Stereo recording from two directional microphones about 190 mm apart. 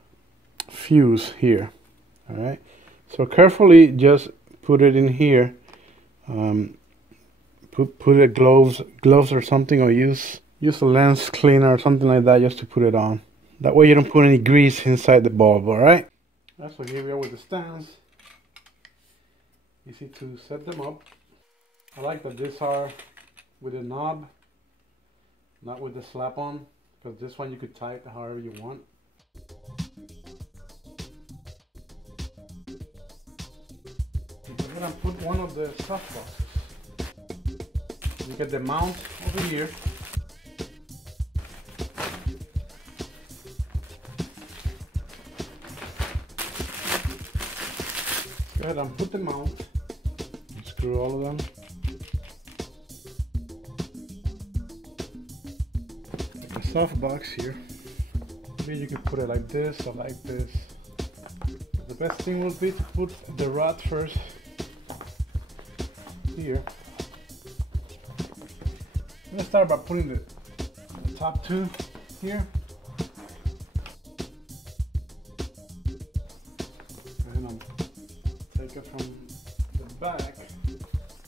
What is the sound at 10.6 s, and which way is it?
Speech, 25° right (ahead or behind).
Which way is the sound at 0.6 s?
30° right (ahead or behind).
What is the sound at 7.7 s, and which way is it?
Speech, 45° right (ahead or behind).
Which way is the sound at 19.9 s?
30° right (ahead or behind).